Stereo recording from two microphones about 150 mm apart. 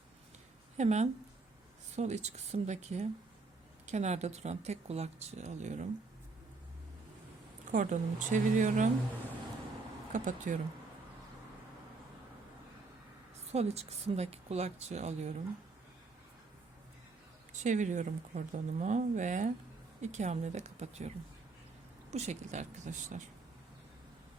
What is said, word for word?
Hemen sol iç kısımdaki kenarda duran tek kulakçığı alıyorum. Kordonumu çeviriyorum. Kapatıyorum. Sol iç kısımdaki kulakçığı alıyorum. Çeviriyorum kordonumu ve iki hamlede kapatıyorum. Bu şekilde arkadaşlar.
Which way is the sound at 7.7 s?
60° right (ahead or behind).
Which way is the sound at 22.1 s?
50° right (ahead or behind).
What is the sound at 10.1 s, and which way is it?
A woman's voice, 60° right (ahead or behind).